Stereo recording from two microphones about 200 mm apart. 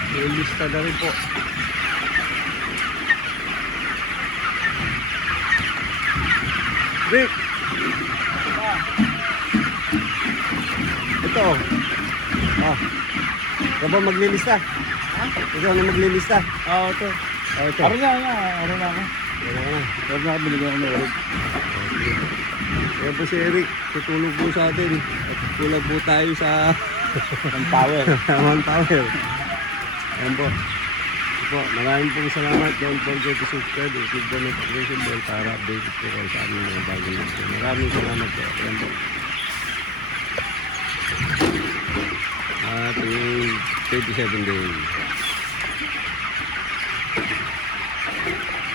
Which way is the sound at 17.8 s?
30° right (ahead or behind).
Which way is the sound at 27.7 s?
35° right (ahead or behind).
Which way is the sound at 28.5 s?
20° right (ahead or behind).